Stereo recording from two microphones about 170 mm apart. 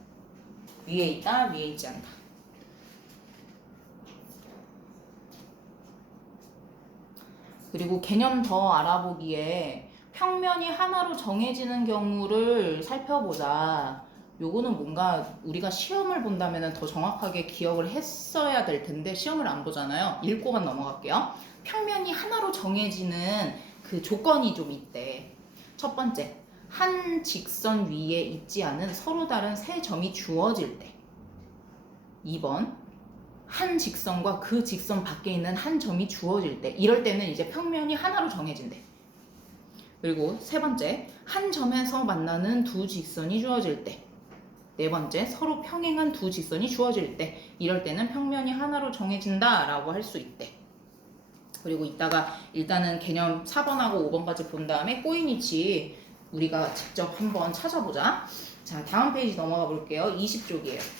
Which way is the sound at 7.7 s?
10° left (ahead or behind).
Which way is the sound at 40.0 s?
25° left (ahead or behind).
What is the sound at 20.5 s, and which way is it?
A woman's voice, 20° left (ahead or behind).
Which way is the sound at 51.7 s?
25° left (ahead or behind).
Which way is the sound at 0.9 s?
15° left (ahead or behind).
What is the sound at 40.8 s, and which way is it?
Speech, 20° left (ahead or behind).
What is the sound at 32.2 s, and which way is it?
A woman's voice, 15° left (ahead or behind).